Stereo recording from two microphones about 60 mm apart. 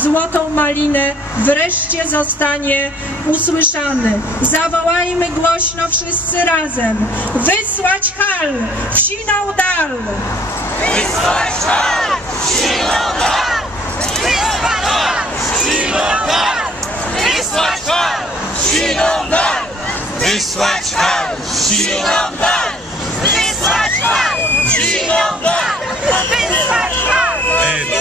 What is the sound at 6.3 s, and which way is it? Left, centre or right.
A woman's voice, left.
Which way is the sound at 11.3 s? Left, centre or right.
Centre.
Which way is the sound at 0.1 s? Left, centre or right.
Left.